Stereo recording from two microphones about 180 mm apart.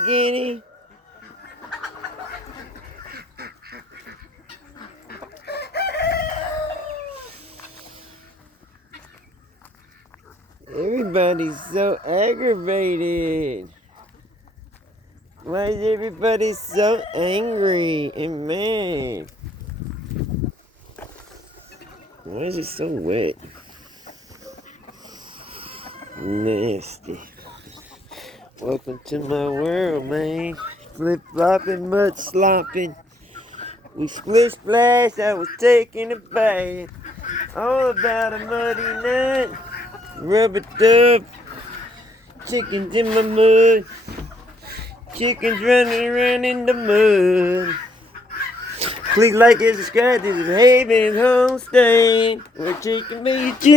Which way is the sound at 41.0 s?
35° right (ahead or behind).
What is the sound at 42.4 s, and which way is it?
Speech, 20° right (ahead or behind).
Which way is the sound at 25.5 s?
30° right (ahead or behind).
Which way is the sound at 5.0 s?
60° left (ahead or behind).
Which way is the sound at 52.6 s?
15° left (ahead or behind).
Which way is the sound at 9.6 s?
10° left (ahead or behind).